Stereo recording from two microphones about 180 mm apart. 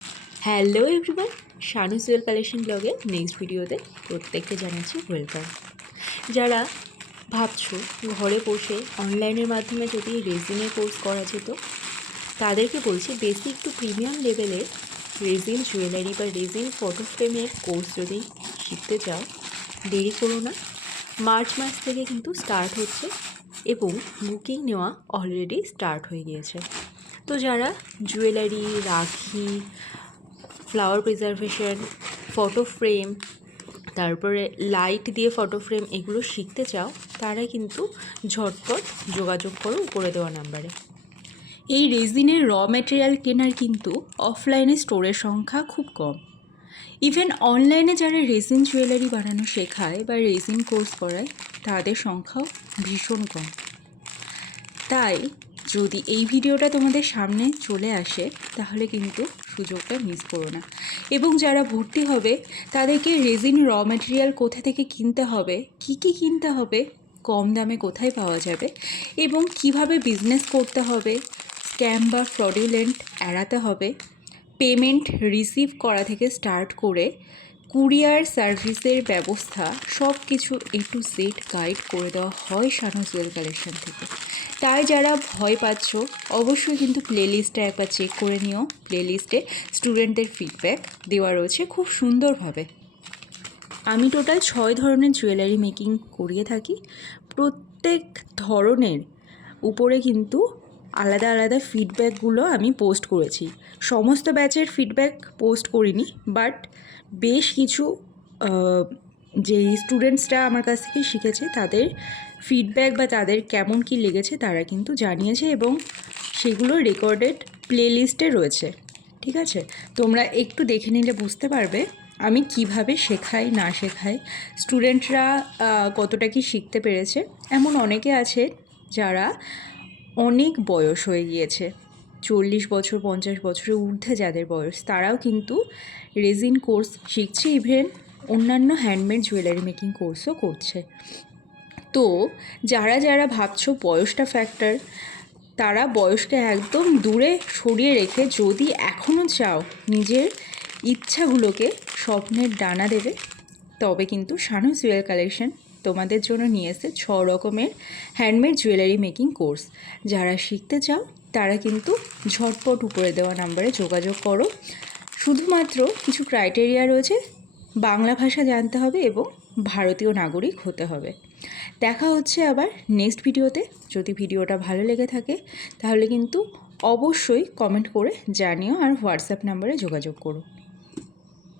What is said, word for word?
Hello everyone, Sanu Jewel collection ব্লগে next ভিডিওতে প্রত্যেককে জানাচ্ছি ওয়েলকাম। যারা ভাবছো ঘরে বসে অনলাইনের মাধ্যমে যদি রেজিনের কোর্স করা যেত, তাদেরকে বলছি বেসিক টু প্রিমিয়াম লেভেলের রেজিন জুয়েলারি বা রেজিন ফটো ফ্রেমের কোর্স যদি শিখতে চাও, দেরি করো না। মার্চ মাস থেকে কিন্তু স্টার্ট হচ্ছে এবং বুকিং নেওয়া অলরেডি স্টার্ট হয়ে গিয়েছে। তো যারা জুয়েলারি, রাখি, ফ্লাওয়ার প্রিজার্ভেশন, ফটো ফ্রেম, তারপরে লাইট দিয়ে ফটো ফ্রেম এগুলো শিখতে চাও, তারা কিন্তু ঝটপট যোগাযোগ করো উপরে দেওয়া নাম্বারে। এই রেজিনের র ম্যাটেরিয়াল কেনার কিন্তু অফলাইনে স্টোরের সংখ্যা খুব কম। ইভেন অনলাইনে যারা রেজিন জুয়েলারি বানানো শেখায় বা রেজিন কোর্স করায়, তাদের সংখ্যাও ভীষণ কম। তাই যদি এই ভিডিওটা তোমাদের সামনে চলে আসে, তাহলে কিন্তু সুযোগটা মিস করো না। এবং যারা ভর্তি হবে তাদেরকে রেজিন র ম্যাটেরিয়াল কোথা থেকে কিনতে হবে, কি কি কিনতে হবে, কম দামে কোথায় পাওয়া যাবে এবং কিভাবে বিজনেস করতে হবে, স্ক্যাম বা ফ্রডুলেন্ট এড়াতে হবে, পেমেন্ট রিসিভ করা থেকে স্টার্ট করে কুরিয়ার সার্ভিসের ব্যবস্থা সব কিছু এ টু জেড গাইড করে দেওয়া হয় শানু জুয়েল কালেকশন থেকে। তাই যারা ভয় পাচ্ছ, অবশ্যই কিন্তু প্লেলিস্টটা একবার চেক করে নিও। প্লেলিস্টে স্টুডেন্টদের ফিডব্যাক দেওয়া রয়েছে খুব সুন্দরভাবে। আমি টোটাল ছয় ধরনের জুয়েলারি মেকিং করিয়ে থাকি। প্রত্যেক ধরনের উপরে কিন্তু আলাদা আলাদা ফিডব্যাকগুলো আমি পোস্ট করেছি। সমস্ত ব্যাচের ফিডব্যাক পোস্ট করিনি, বাট বেশ কিছু যে স্টুডেন্টসরা আমার কাছ থেকে শিখেছে তাদের ফিডব্যাক বা তাদের কেমন কি লেগেছে তারা কিন্তু জানিয়েছে এবং সেগুলো রেকর্ডেড প্লেলিস্টে রয়েছে। ঠিক আছে, তোমরা একটু দেখে নিলে বুঝতে পারবে আমি কিভাবে শেখাই না শেখাই, স্টুডেন্টরা কতটা কি শিখতে পেরেছে। এমন অনেকে আছে যারা অনেক বয়স হয়ে গিয়েছে, চল্লিশ বছর পঞ্চাশ বছরের ঊর্ধ্বে যাদের বয়স, তারাও কিন্তু রেজিন কোর্স শিখছে, ইভেন অন্যান্য হ্যান্ডমেড জুয়েলারি মেকিং কোর্সও করছে। তো যারা যারা ভাবছো বয়সটা ফ্যাক্টর, তারা বয়সকে একদম দূরে সরিয়ে রেখে যদি এখনও চাও নিজের ইচ্ছাগুলোকে স্বপ্নের ডানা দেবে, তবে কিন্তু শানু জুয়েল কালেকশন তোমাদের জন্য নিয়ে এসে ছ রকমের হ্যান্ডমেড জুয়েলারি মেকিং কোর্স। যারা শিখতে চাও তারা কিন্তু ঝটপট উপরে দেওয়া নাম্বারে যোগাযোগ করো। শুধুমাত্র কিছু ক্রাইটেরিয়া রয়েছে, বাংলা ভাষা জানতে হবে এবং ভারতীয় নাগরিক হতে হবে। দেখা হচ্ছে আবার নেক্সট ভিডিওতে। যদি ভিডিওটা ভালো লেগে থাকে তাহলে কিন্তু অবশ্যই কমেন্ট করে জানিও আর হোয়াটসঅ্যাপ নাম্বারে যোগাযোগ করো।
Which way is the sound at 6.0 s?
40° left (ahead or behind).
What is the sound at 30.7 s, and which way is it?
Speech, 35° left (ahead or behind).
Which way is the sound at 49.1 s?
55° left (ahead or behind).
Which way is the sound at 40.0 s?
35° left (ahead or behind).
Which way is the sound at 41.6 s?
85° left.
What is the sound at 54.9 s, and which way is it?
Speech, 65° left (ahead or behind).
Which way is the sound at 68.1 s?
55° left (ahead or behind).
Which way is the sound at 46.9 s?
75° left (ahead or behind).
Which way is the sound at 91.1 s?
55° left (ahead or behind).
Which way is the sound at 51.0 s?
65° left (ahead or behind).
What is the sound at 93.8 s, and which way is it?
A woman's voice, 75° left (ahead or behind).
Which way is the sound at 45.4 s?
85° left.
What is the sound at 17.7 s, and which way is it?
Speech, 10° left (ahead or behind).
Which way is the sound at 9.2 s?
40° left (ahead or behind).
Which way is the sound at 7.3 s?
45° left (ahead or behind).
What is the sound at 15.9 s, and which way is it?
Speech, 30° left (ahead or behind).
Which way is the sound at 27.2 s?
30° left (ahead or behind).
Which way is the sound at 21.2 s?
40° left (ahead or behind).